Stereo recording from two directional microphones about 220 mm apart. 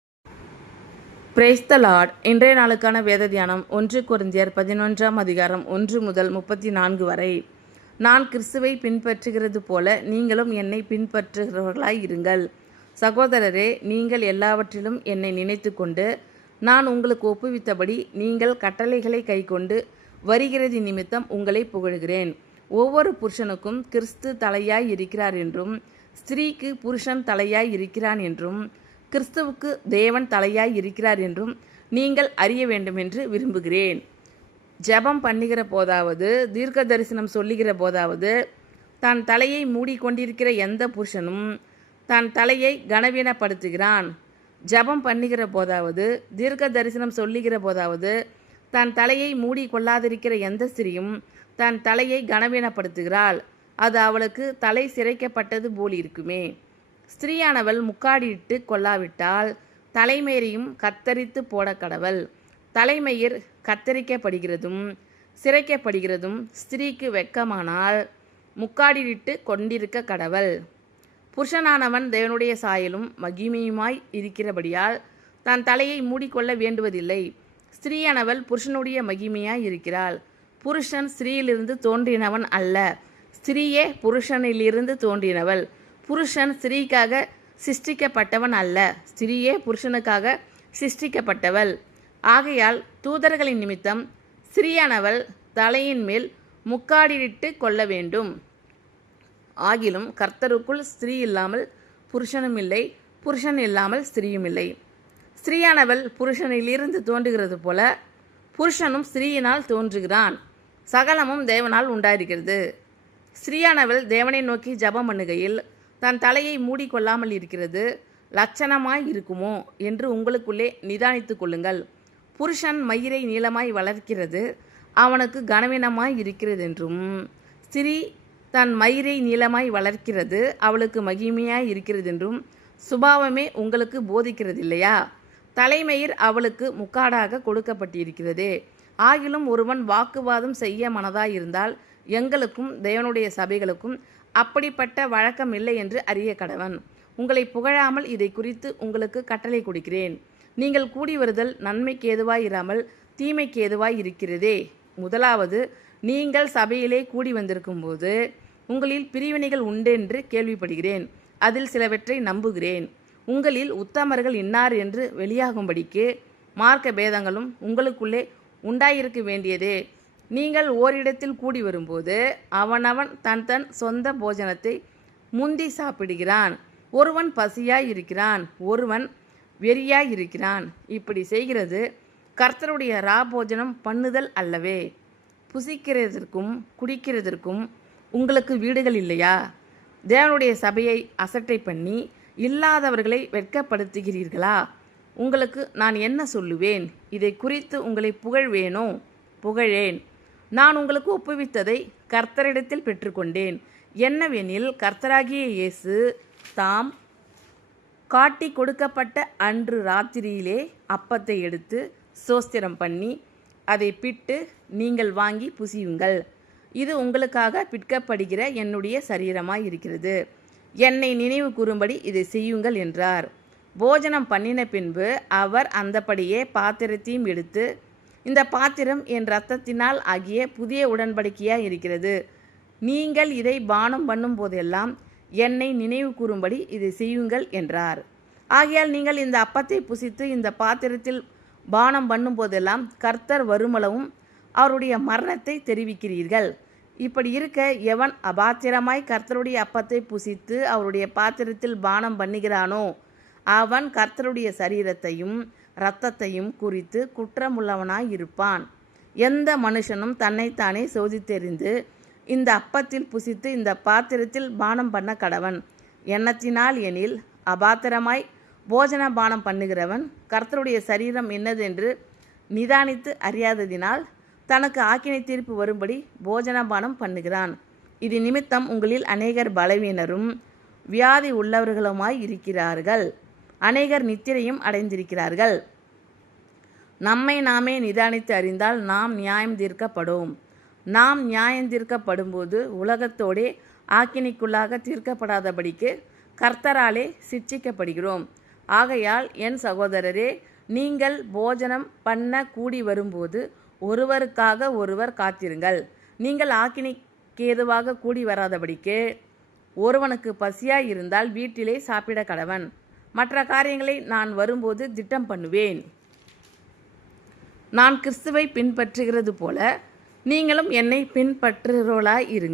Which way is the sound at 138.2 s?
15° right (ahead or behind).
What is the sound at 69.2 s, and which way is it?
A woman's voice, 15° right (ahead or behind).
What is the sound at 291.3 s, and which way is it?
Speech, 10° right (ahead or behind).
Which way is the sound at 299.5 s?
10° right (ahead or behind).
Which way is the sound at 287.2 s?
10° right (ahead or behind).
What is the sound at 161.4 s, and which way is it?
A woman's voice, 15° right (ahead or behind).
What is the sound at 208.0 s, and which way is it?
A woman's voice, 10° right (ahead or behind).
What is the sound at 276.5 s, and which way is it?
Speech, 10° right (ahead or behind).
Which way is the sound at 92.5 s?
10° right (ahead or behind).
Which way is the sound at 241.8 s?
Centre (ahead or behind).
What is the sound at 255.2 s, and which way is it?
A woman's voice, centre (ahead or behind).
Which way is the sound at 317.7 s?
10° right (ahead or behind).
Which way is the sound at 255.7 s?
15° right (ahead or behind).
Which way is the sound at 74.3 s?
10° right (ahead or behind).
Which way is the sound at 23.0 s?
20° right (ahead or behind).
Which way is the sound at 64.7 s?
5° right (ahead or behind).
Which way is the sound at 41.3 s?
5° right (ahead or behind).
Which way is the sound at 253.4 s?
10° right (ahead or behind).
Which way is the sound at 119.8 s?
15° right (ahead or behind).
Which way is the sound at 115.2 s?
15° right (ahead or behind).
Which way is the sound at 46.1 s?
15° right (ahead or behind).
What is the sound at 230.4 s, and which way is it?
A woman's voice, 10° right (ahead or behind).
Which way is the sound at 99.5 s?
15° right (ahead or behind).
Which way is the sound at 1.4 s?
20° right (ahead or behind).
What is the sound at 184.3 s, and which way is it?
A woman's voice, 15° right (ahead or behind).